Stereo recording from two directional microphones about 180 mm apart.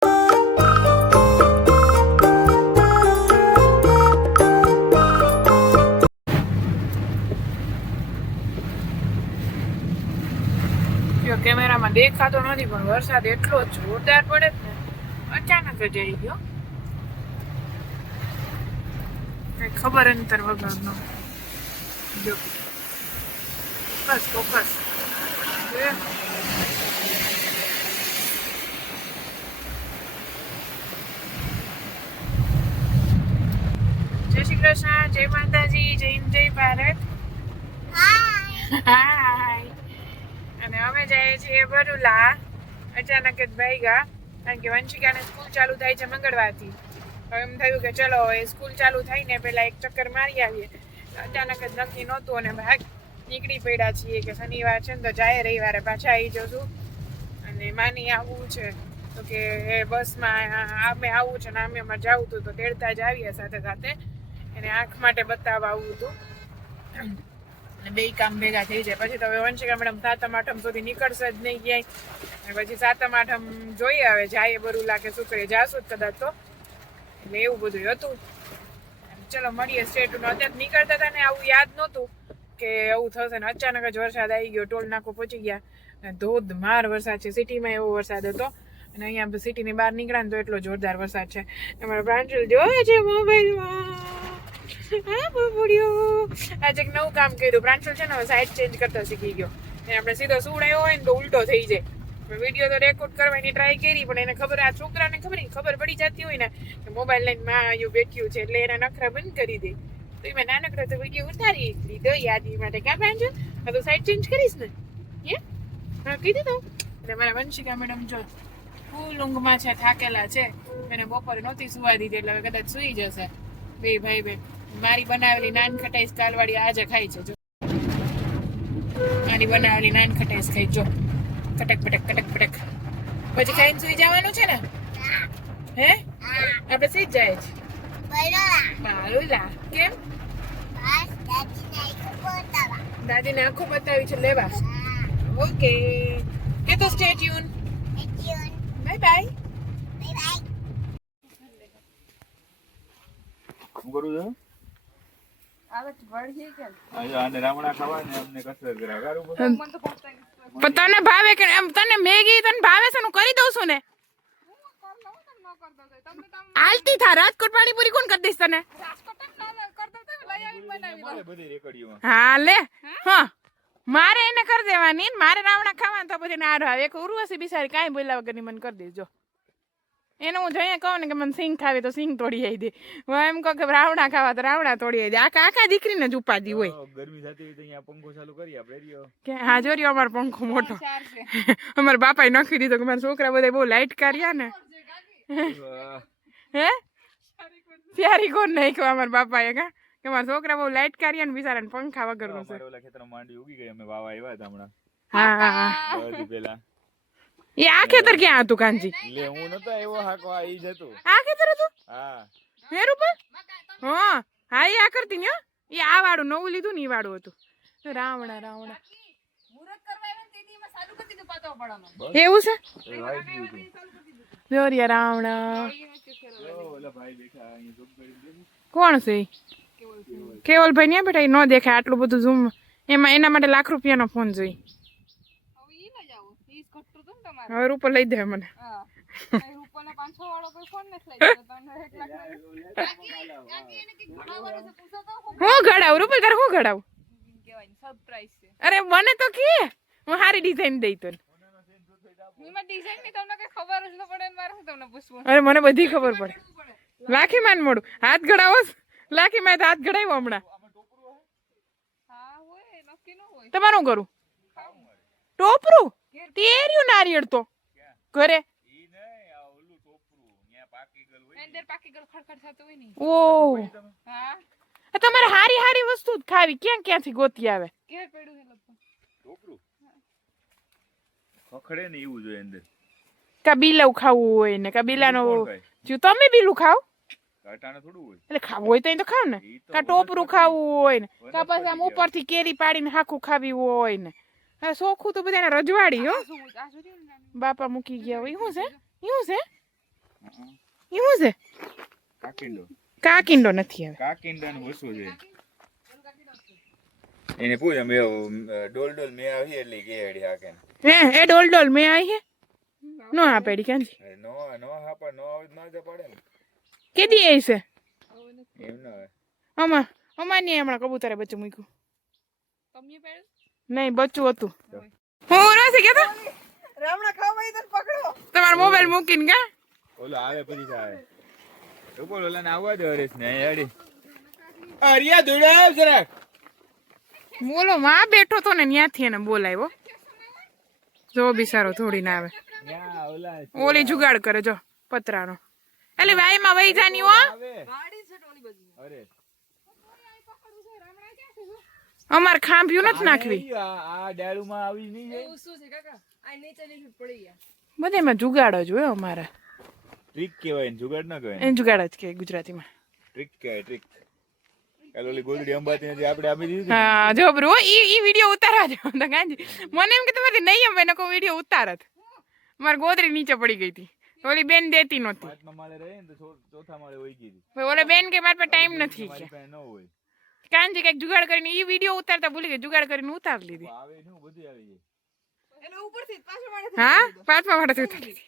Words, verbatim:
કેમેરામાં દેખાતો નથી પણ વરસાદ એટલો જોરદાર પડે જ ને અચાનક જ આવી ગયો કઈ ખબર અંતર વગરનો જો બસ ફોકસ જય શ્રી કૃષ્ણ, જય માતાજી, જય હિન્દ, જય ભારત. હાય. અને અમે જઈએ છીએ બરુલા. અચાનક જ ભાગ્યા કારણ કે વંશિકાને સ્કૂલ ચાલુ થાય છે મંગળવારથી. હવે એમ થયું કે ચલો એ સ્કૂલ ચાલુ થાય ને પેલા એક ચક્કર મારી આવીએ. અચાનક જ નક્કી નહોતું અને ભાગ નીકળી પડ્યા છીએ કે શનિવાર છે ને તો જાય રવિવારે પાછા આવી જશું અને માની આવવું છે તો કે બસમાં અમે આવવું છે ને અમે અમારે જવું હતું તો તેડતા જ આવીએ સાથે સાથે એને આંખ માટે બતાવવા આવવું હતું અને બે કામ ભેગા થઈ જાય. પછી તો હવે વંશિકા મેડમ સાતમ આઠમ સુધી નીકળશે જ નહીં ક્યાંય અને પછી સાતમ આઠમ જોઈએ હવે જાય બરુલા કે શુક્રે જાશું જ કદાચ તો એટલે એવું બધું હતું. ચલો મળીએ સ્ટેટનું. અત્યારે નીકળતા હતા ને આવું યાદ નહોતું કે આવું થશે ને અચાનક જ વરસાદ આવી ગયો. ટોલ નાકો પહોંચી ગયા અને ધોધમાર વરસાદ છે. સિટીમાં એવો વરસાદ હતો અને અહીંયા સિટીની બહાર નીકળ્યા ને તો એટલો જોરદાર વરસાદ છે. અમારા પ્રાંજલ જોવે છે મોબાઈલમાં. હા બબુડિયો આજે એક નવું કામ કર્યું. પ્રાંજલ છે ને હવે સાઈડ ચેન્જ કરતા શીખી ગયો. એને આપણે સીધો સુવડાયો હોય ને તો ઉલટો થઈ જાય. વિડીયો તો રેકોર્ડ કરવાની ટ્રાય કરી પણ એને ખબર આ છોકરાને ખબર ખબર પડી જતી હોય ને કે મોબાઈલ લઈને માં આવ્યું બેઠ્યું છે એટલે એના નખરા બંધ કરી દે. તો એમાં નાનકડો તો વિડીયો ઉતારી લીધો યાદી માટે. ક્યાં પ્રાંજલ હા તો સાઈડ ચેન્જ કરીશ ને હે હા કીધું તો. એટલે મારા વંશિકા મેડમ જો ફૂલ ઊંઘમાં છે, થાકેલા છે. એને બપોરે નહોતી સુવા દીધી એટલે હવે કદાચ સુઈ જશે બે ભાઈ બેન. મારી બનાવેલી નાન ખટાઈશ કાલવાળી આજે ખાઈ છે. જો મારી બનાવેલી નાન ખટાઈશ ખાઈ જો કટક પટક કટક પટક પછી ખાઈને સુઈ જવાનું છે ને હે આપણે સુઈ જ જાય છે બરુલા. કેમ દાદીને આંખો બતાવી છે લેવા. ઓકે કે તો સ્ટે ટ્યુન. Bye bye. શું કરું છું? આને રામણા ખાવા ને અમને કસરત કરાવે. તને ભાવે કે એમ તને મેગી તને ભાવે છે હું કરી દઉં છું ને. આલતી થા રાજકોટ પાણીપુરી કોણ કરી દઈશ તને? હા લે હા મારે એને કરી દેવાની મારે રાવણા ખાવા તો પછી ના આવે. એક ઉર્વશી બિચારી કાંઈ બોલ્યા વગરની મને કરી દેજો. એને હું જઈએ કહું ને કે મને સિંગ ખાવી તો સિંગ તોડી આવી દે. હું એમ કહું કે રાવણા ખાવા તો રાવણા તોડી આવી દે. આખા આખા દીકરીને જ ઉપાધી હોય. ગરમી થતી હોય તો અહીંયા પંખો ચાલુ કરી આપણે કે હા જો રહ્યો અમારો પંખો મોટો. અમારા બાપાએ નખી દીધો કે મારા છોકરા બધા બહુ લાઈટ કર્યા ને હે પ્યારી કોણ નાખ્યો અમારા બાપાએ કા કે મારા છોકરા બહુ લાઈટ કર્યા ને બિચારા પંખા વગર નું છે. માંડી ઉગી ગઈ અમે વાવા આવ્યા હતા હમણાં. હા હા પેલા એ આ ખેતર ક્યાં હતું કાંજી? લે હું નતો આવ્યો હાકવા ઈ જ હતું. આ ખેતર હતું? હા. હે રૂપા? હા. હા એ આ કરતી ને એ આ વાળું નવું લીધું ને ઈ વાળું હતું. રાવણા રાવણા. મુરત કરવા આવ્યા ને તેદી માં ચાલુ કરી દીધું પાતો પડામાં. એવું છે? જોરિયા રાવણા. ઓલા ભાઈ બેઠા અહીં ઝૂમ કરી દે. કોણ છે? કેવલભાઈ ને બેઠા ઈ નો દેખાય આટલું બધું ઝૂમ. એમાં એના માટે લાખ રૂપિયાનો ફોન જોઈ. હવે રૂપા લઈ દે મને. હા રૂપાને પાંચસો વાળો કોઈ ફોન નથી લઈ દેતો તને એક લાખ બાકી બાકી એને કે ઘડાવવાનું છે પૂછો તો હું ઘડાવ રૂપા તારે હું ઘડાવ કેવાય સરપ્રાઈઝ છે. અરે મને તો કે હું સારી ડિઝાઇન દઈ તો એમાં ડિઝાઇન ની તમને કઈ ખબર જ ન પડે ને મારે હું તમને પૂછવું. અરે મને બધી ખબર પડે. લાખી માન મોડું હાથ ઘડાવો લાખી માં હાથ ઘડાવ્યો હમણાં. હા હોય નક્કી ન હોય તમારું કરું ટોપરું તેર્યું નારિયેળ તો ઘરે ઈ નઈ આ ઓલું ટોપરું ન્યા પાકી ગલ હોય અંદર પાકી ગલ ખડખડ થતો હોય ની. ઓ હા તમારે હારી હારી વસ્તુ જ ખાવી ક્યાં ક્યાંથી ગોતી આવે કે પડ્યું છે લગભગ ટોપરું ખખડે ને એવું જોઈએ અંદર કા બીલાવ ખાવું હોય ને કા બીલાનો જો તમે બીલું ખાવ કાટાને થોડું હોય એટલે ખાવું હોય તો એ તો ખાવ ને કા ટોપરું ખાવું હોય ને કા પછી આમ ઉપરથી કેરી પાડીને હાખું ખાવી હોય ને. હા સોખું તો બધાને રજવાડી હો બાપા મૂકી ગયા હોય. શું છે શું છે શું છે? કાકિંડો. કાકિંડો નથી હવે કાકિંડાનું વસુ છે એને પૂછ મે ડોલ ડોલ મે આવી એટલે કે એડી હાકે હે એ ડોલ ડોલ મે આવી હે નો હા પેડી કાંજી નો નો હા પણ નો આવે ન જ પડે ને કેદી આવી છે એમ ન આવે અમા અમાની હમણાં કબૂતરે બચ્ચું મૂક્યું તમે પેડ નહીં બચ્ચું હતું. હું નથી કેતો રામણા ખાવા ઈ તો પકડો તમારો મોબાઈલ મૂકીને કા ઓલો આવે પછી જાય તો બોલ ઓલા ને આવવા દે હરેશ ને એડી અરિયા દોડાવ જરા બોલો માં બેઠો તો ને ન્યાથી એને બોલાવ્યો જો બિચારો થોડી ના આવે ન્યા ઓલા ઓલી જુગાડ કરે જો પતરાનો એટલે ભાઈ માં વઈ જાની હો ગાડી છે ટોલી બધી અરે અમાર ખાંભ્યું નથી નાખવી આ ડાળું માં આવી નઈ જાય એવું શું છે કાકા આ નીચે નીચે પડી ગયા બધેમાં જુગાડ જ હોય અમારા ટ્રિક કહેવાય જુગાડ ના કહેવાય એ જુગાડ જ કે ગુજરાતીમાં ટ્રિક કહેવાય ટ્રિક કાલોલી ગોદડી અંબાતી ને આપણે આપી દીધી હા જો બ્રો ઈ ઈ વિડિયો ઉતારવા દો તો ગાંજી મને એમ કે તમારી નહીં એમ એનો કો વિડિયો ઉતારત માર ગોદડી નીચે પડી ગઈ હતી ઓલી બેન દેતી નહોતી પાંચમા માળે રહે ને તો ચોથા માળે હોઈ ગઈ હતી ઓલે બેન કે માર પર ટાઈમ નથી કે ન હોય કાંજી કઈક જુગાડ કરીને ઈ વિડિયો ઉતારતા ભૂલી ગઈ જુગાડ કરીને ઉતાર લીધી આવે ને બધું આવી જાય એનો ઉપરથી પાછો માળે હા પાંચમા માળેથી ઉતાર લીધી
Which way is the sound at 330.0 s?
35° right (ahead or behind).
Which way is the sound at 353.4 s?
35° right (ahead or behind).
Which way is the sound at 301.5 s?
5° left (ahead or behind).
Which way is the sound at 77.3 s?
Centre (ahead or behind).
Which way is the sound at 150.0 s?
10° left (ahead or behind).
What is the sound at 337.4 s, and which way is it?
A woman's voice, 30° left (ahead or behind).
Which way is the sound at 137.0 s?
65° left (ahead or behind).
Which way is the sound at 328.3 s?
Centre (ahead or behind).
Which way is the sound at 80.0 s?
Centre (ahead or behind).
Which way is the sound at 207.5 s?
5° left (ahead or behind).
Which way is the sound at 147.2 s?
60° left (ahead or behind).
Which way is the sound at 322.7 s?
30° right (ahead or behind).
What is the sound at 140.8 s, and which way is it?
Child singing, 15° left (ahead or behind).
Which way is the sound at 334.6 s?
35° right (ahead or behind).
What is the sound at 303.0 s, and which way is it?
Speech, centre (ahead or behind).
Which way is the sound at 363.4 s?
60° right (ahead or behind).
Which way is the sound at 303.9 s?
60° left (ahead or behind).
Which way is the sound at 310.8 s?
10° left (ahead or behind).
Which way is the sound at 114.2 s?
Centre (ahead or behind).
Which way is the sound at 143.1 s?
60° left (ahead or behind).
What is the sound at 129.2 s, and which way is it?
A woman's voice, 45° left (ahead or behind).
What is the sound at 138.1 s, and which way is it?
Speech, 15° left (ahead or behind).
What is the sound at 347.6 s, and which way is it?
Snake, 70° left (ahead or behind).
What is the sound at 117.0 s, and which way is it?
A woman's voice, 20° left (ahead or behind).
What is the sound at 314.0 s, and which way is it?
Speech, 65° left (ahead or behind).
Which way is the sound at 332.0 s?
25° right (ahead or behind).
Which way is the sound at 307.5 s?
85° left.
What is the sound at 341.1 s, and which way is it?
A woman's voice, 5° left (ahead or behind).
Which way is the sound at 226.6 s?
30° left (ahead or behind).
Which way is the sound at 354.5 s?
15° left (ahead or behind).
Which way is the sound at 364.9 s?
45° right (ahead or behind).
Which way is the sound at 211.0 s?
10° left (ahead or behind).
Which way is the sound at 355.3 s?
55° left (ahead or behind).